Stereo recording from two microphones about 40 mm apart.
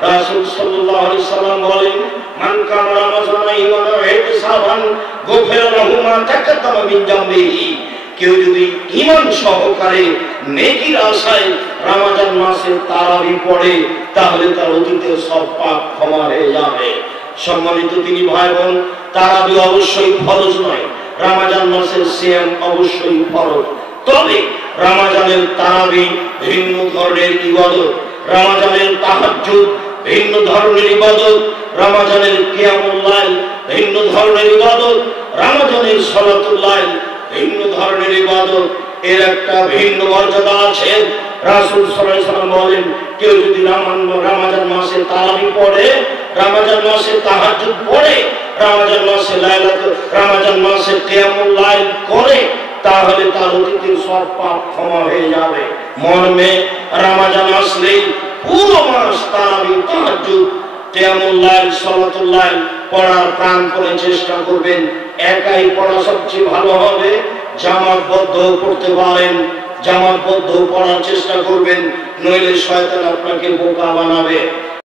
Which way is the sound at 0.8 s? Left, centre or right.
Centre.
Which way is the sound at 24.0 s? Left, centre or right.
Centre.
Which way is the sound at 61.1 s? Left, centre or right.
Centre.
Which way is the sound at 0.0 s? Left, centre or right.
Centre.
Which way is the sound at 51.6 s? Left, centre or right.
Centre.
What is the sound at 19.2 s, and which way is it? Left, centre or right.
A man's voice, centre.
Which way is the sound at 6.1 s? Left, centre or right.
Centre.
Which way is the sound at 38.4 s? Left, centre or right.
Centre.